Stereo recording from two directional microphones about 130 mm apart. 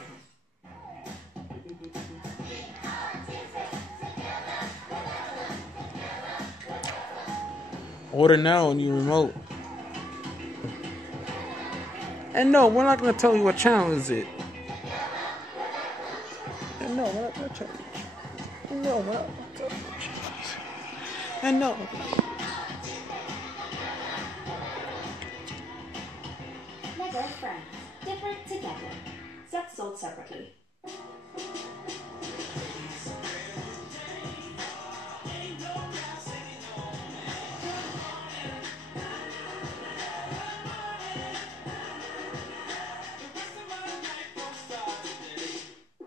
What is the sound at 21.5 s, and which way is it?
A man's voice, centre (ahead or behind).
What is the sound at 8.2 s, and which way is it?
A man's voice, 40° left (ahead or behind).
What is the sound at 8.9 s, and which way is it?
Speech, 30° left (ahead or behind).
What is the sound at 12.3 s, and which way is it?
A man's voice, 15° left (ahead or behind).